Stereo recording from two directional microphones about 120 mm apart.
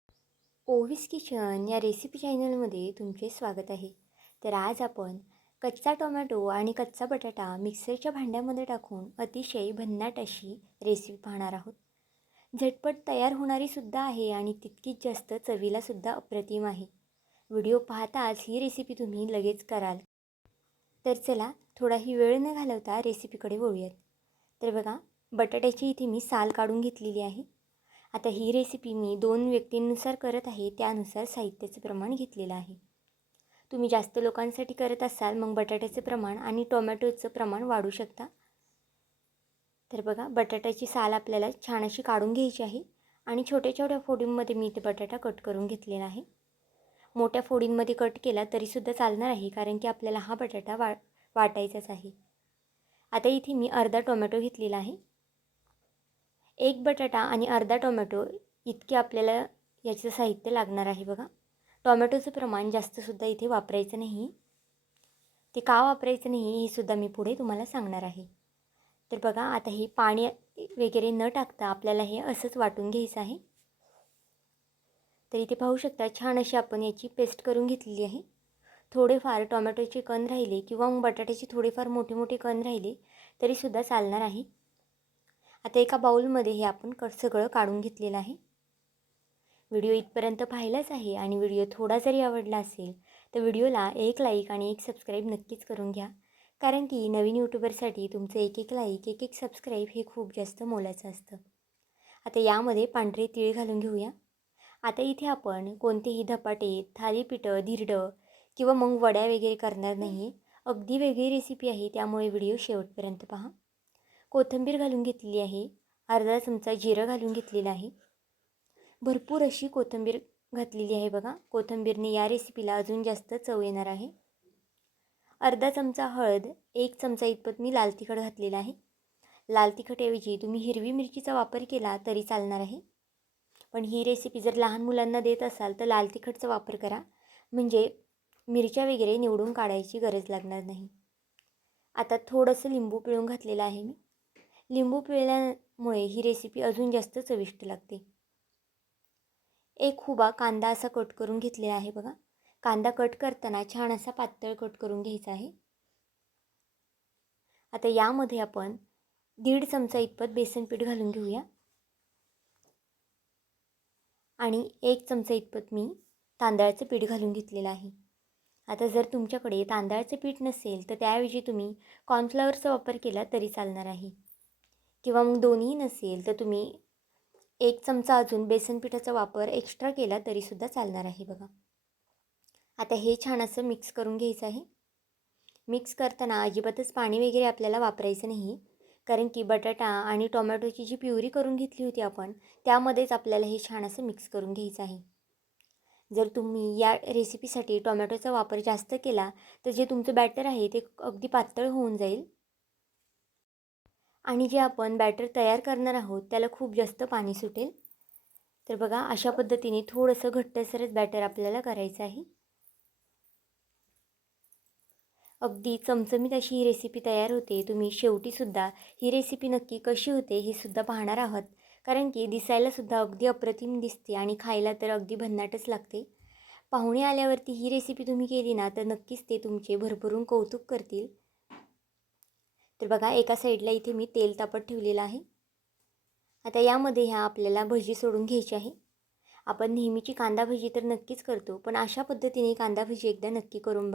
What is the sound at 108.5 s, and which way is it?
A woman's voice, 25° right (ahead or behind).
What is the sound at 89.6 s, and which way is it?
A woman's voice, 15° right (ahead or behind).